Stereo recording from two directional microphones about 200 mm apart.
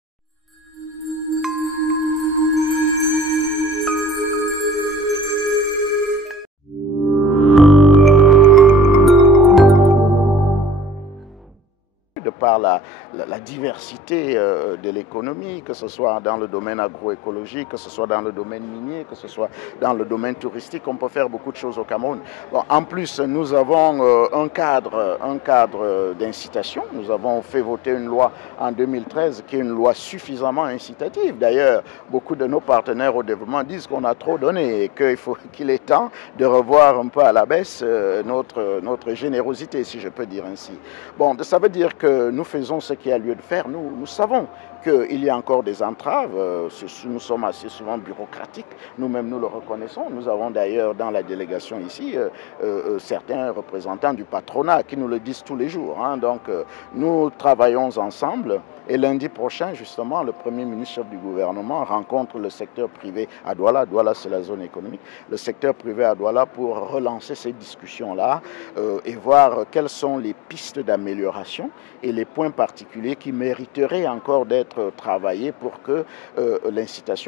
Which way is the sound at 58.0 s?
25° left (ahead or behind).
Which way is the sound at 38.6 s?
25° left (ahead or behind).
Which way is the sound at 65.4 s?
15° left (ahead or behind).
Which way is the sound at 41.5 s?
15° left (ahead or behind).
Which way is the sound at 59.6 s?
25° left (ahead or behind).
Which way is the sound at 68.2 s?
20° left (ahead or behind).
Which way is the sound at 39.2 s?
20° left (ahead or behind).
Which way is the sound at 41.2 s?
30° left (ahead or behind).